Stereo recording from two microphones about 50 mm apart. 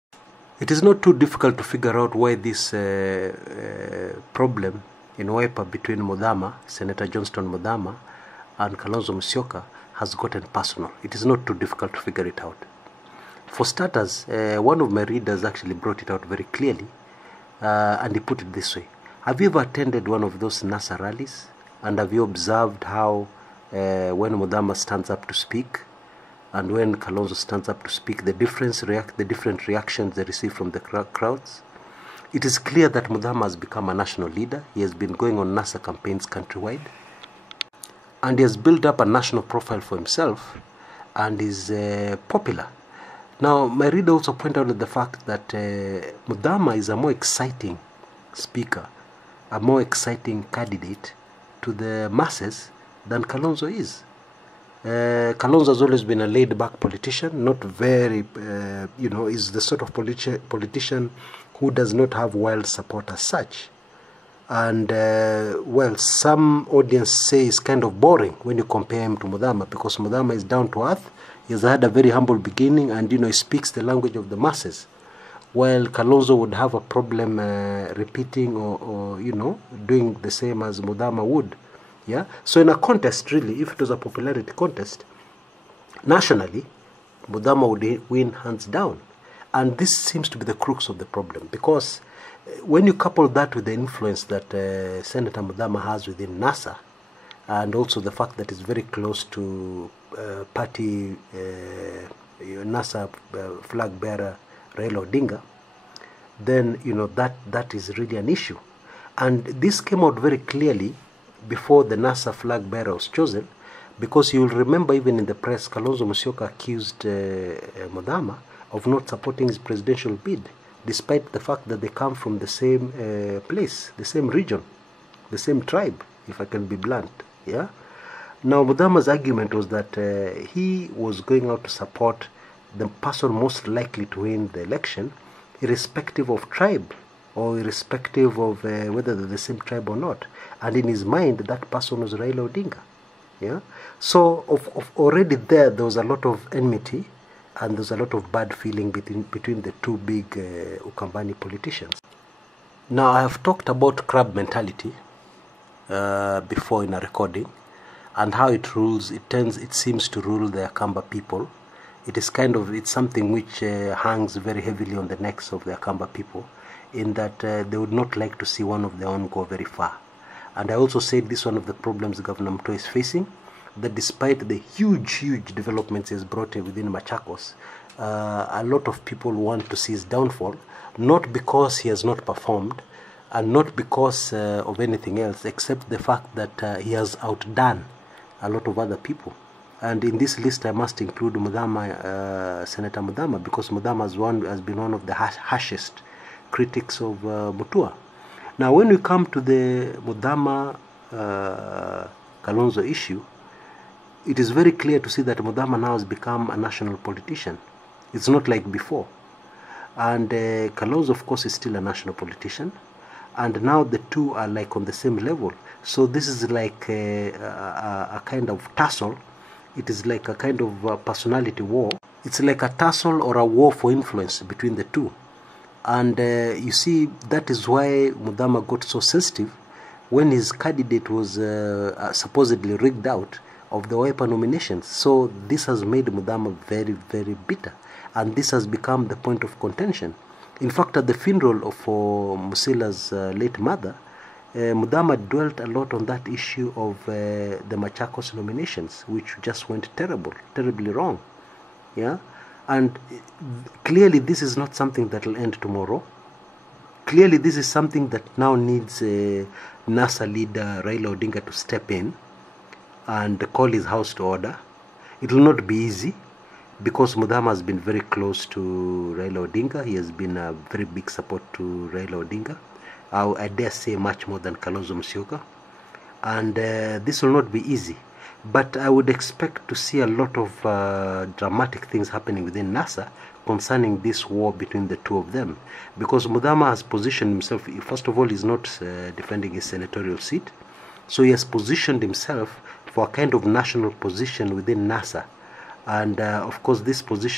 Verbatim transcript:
It is not too difficult to figure out why this uh, uh, problem in Wiper between Muthama, Senator Johnston Muthama, and Kalonzo Musyoka has gotten personal. It is not too difficult to figure it out. For starters, uh, one of my readers actually brought it out very clearly, uh, and he put it this way. Have you ever attended one of those NASA rallies? And have you observed how uh, when Muthama stands up to speak and when Kalonzo stands up to speak, the difference react, the different reactions they receive from the crowds? It is clear that Muthama has become a national leader. He has been going on NASA campaigns countrywide, and he has built up a national profile for himself and is uh, popular. Now, my reader also pointed out the fact that uh, Muthama is a more exciting speaker, a more exciting candidate to the masses than Kalonzo is. Uh, Kalonzo has always been a laid-back politician, not very, uh, you know, is the sort of politi politician who does not have wild support as such. And, uh, well, some audience say it's kind of boring when you compare him to Muthama, because Muthama is down to earth, he has had a very humble beginning, and, you know, he speaks the language of the masses. While Kalonzo would have a problem uh, repeating or, or, you know, doing the same as Muthama would. Yeah. So in a contest, really, if it was a popularity contest, nationally, Muthama would win hands down. And this seems to be the crux of the problem, because when you couple that with the influence that uh, Senator Muthama has within NASA, and also the fact that it's very close to uh, party uh, NASA uh, flag bearer Raila Odinga, then, you know, that that is really an issue. And this came out very clearly before the NASA flag bearer was chosen, because you will remember even in the press, Kalonzo Musyoka accused uh, uh, Muthama of not supporting his presidential bid, despite the fact that they come from the same uh, place, the same region, the same tribe, if I can be blunt. Yeah. Now, Muthama's argument was that uh, he was going out to support the person most likely to win the election, irrespective of tribe or irrespective of uh, whether they're the same tribe or not. And in his mind, that person was Raila Odinga. Yeah. So, of, of already there, there was a lot of enmity, and there's a lot of bad feeling between between the two big uh, Ukambani politicians. Now, I have talked about crab mentality uh, before in a recording, and how it rules. It tends, it seems to rule the Akamba people. It is kind of, it's something which uh, hangs very heavily on the necks of the Akamba people, in that uh, they would not like to see one of their own go very far. And I also said this is one of the problems Governor Mutoi is facing, that despite the huge, huge developments he has brought within Machakos, uh, a lot of people want to see his downfall, not because he has not performed, and not because uh, of anything else, except the fact that uh, he has outdone a lot of other people. And in this list, I must include Muthama, uh, Senator Muthama, because Muthama has, one, has been one of the harshest critics of uh, Mutua. Now, when we come to the Muthama uh, Kalonzo issue, it is very clear to see that Muthama now has become a national politician. It's not like before. And uh, Kalonzo, of course, is still a national politician. And now the two are like on the same level. So this is like a, a, a kind of tussle. It is like a kind of a personality war. It's like a tussle or a war for influence between the two. And uh, you see, that is why Muthama got so sensitive when his candidate was uh, supposedly rigged out of the Wiper nominations. So this has made Muthama very, very bitter. And this has become the point of contention. In fact, at the funeral of for Musila's uh, late mother, uh, Muthama dwelt a lot on that issue of uh, the Machakos nominations, which just went terrible, terribly wrong. Yeah, and clearly this is not something that will end tomorrow. Clearly this is something that now needs uh, NASA leader Raila Odinga to step in and call his house to order. It will not be easy, because Muthama has been very close to Raila Odinga. He has been a very big support to Raila Odinga. I, I dare say much more than Kalonzo Musyoka. And uh, this will not be easy. But I would expect to see a lot of uh, dramatic things happening within NASA concerning this war between the two of them. Because Muthama has positioned himself, first of all, he's not uh, defending his senatorial seat. So he has positioned himself for a kind of national position within NASA. And uh, of course, this position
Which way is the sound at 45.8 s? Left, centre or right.
Centre.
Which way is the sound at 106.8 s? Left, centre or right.
Centre.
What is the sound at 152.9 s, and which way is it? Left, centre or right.
Speech, centre.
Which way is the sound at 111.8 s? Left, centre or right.
Left.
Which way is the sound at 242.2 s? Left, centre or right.
Centre.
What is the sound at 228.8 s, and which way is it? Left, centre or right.
Speech, centre.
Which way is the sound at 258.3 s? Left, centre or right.
Centre.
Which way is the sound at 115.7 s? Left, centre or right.
Centre.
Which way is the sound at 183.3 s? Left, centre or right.
Centre.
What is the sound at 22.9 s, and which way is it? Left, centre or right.
Speech, centre.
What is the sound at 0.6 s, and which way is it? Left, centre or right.
Speech, centre.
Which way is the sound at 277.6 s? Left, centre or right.
Centre.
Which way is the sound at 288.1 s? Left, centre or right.
Centre.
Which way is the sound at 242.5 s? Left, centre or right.
Centre.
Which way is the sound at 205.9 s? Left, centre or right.
Centre.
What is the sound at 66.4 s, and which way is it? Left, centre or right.
Speech, left.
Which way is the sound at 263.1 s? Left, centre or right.
Centre.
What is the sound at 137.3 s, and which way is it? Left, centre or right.
Speech, centre.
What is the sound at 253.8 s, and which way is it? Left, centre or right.
Speech, centre.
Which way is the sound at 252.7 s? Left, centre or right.
Centre.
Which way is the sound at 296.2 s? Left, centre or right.
Centre.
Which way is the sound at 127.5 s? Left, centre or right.
Centre.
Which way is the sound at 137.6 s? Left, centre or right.
Centre.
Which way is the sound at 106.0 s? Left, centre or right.
Centre.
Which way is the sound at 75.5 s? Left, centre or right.
Left.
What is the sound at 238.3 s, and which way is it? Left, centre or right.
Speech, centre.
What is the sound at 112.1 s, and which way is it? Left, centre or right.
Speech, centre.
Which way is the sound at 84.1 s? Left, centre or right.
Centre.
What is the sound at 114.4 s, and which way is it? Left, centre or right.
Speech, centre.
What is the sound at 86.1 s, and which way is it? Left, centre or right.
Speech, centre.